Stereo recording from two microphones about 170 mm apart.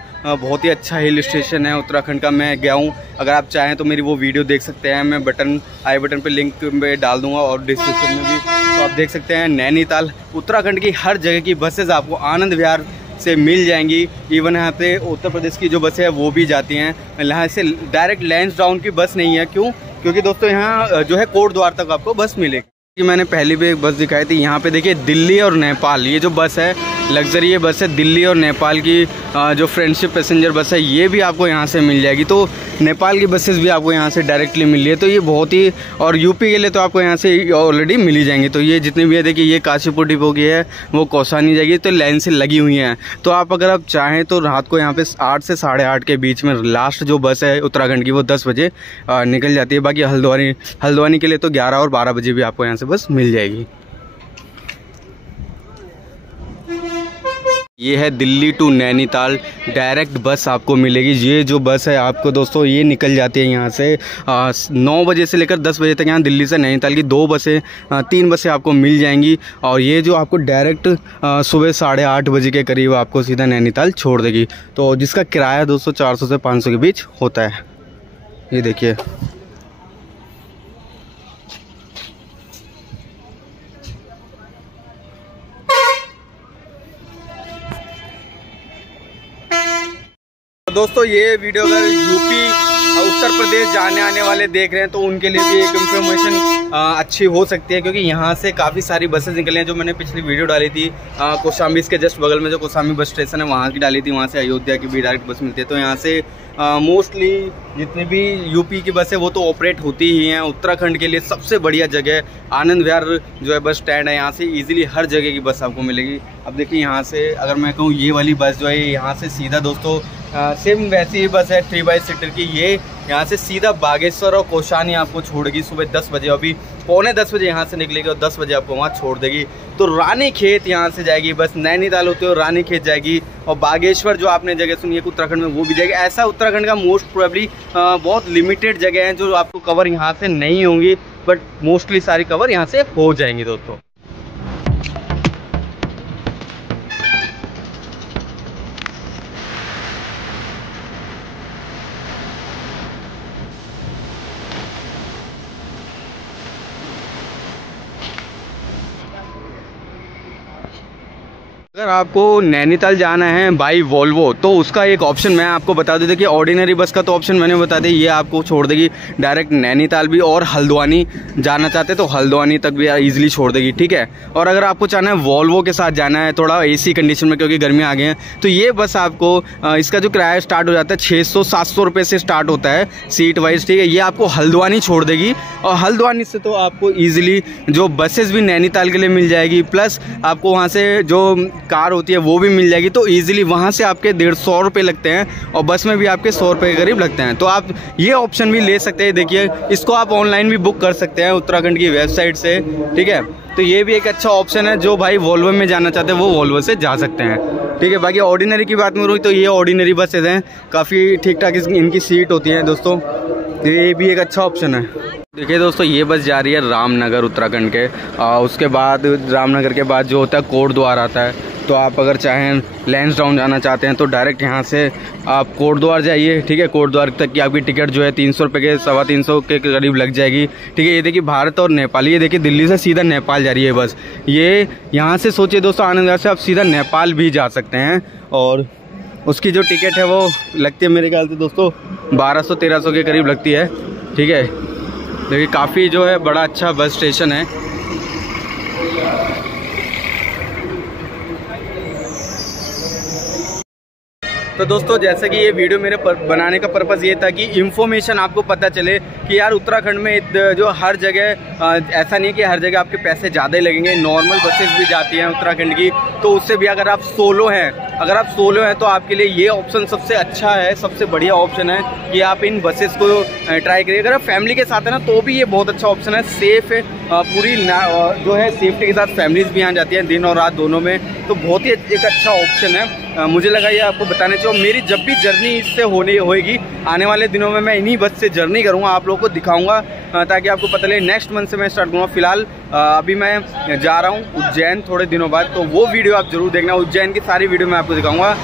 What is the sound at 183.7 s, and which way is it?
A man's voice, centre (ahead or behind).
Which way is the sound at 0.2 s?
5° right (ahead or behind).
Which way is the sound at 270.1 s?
5° left (ahead or behind).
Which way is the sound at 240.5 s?
25° right (ahead or behind).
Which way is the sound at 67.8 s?
25° right (ahead or behind).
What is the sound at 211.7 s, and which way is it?
A man's voice, 25° right (ahead or behind).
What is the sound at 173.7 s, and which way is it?
A man's voice, 5° right (ahead or behind).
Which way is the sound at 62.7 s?
5° left (ahead or behind).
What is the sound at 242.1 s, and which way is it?
A man's voice, 10° right (ahead or behind).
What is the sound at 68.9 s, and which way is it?
Speech, 5° right (ahead or behind).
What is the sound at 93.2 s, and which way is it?
Speech, 5° right (ahead or behind).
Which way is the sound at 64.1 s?
Centre (ahead or behind).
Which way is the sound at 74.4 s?
20° left (ahead or behind).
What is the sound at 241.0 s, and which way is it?
A man's voice, 45° right (ahead or behind).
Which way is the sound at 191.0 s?
10° right (ahead or behind).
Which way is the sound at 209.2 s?
Centre (ahead or behind).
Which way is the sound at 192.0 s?
5° right (ahead or behind).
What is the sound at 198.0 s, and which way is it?
A man's voice, 15° right (ahead or behind).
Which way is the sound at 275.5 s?
10° right (ahead or behind).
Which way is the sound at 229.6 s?
5° right (ahead or behind).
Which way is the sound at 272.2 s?
5° right (ahead or behind).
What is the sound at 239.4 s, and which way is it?
A man's voice, 10° right (ahead or behind).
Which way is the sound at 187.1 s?
5° right (ahead or behind).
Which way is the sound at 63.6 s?
20° left (ahead or behind).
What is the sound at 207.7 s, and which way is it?
A man's voice, 25° right (ahead or behind).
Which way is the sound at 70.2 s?
25° left (ahead or behind).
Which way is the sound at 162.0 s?
15° left (ahead or behind).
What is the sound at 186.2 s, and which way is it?
Speech, 35° right (ahead or behind).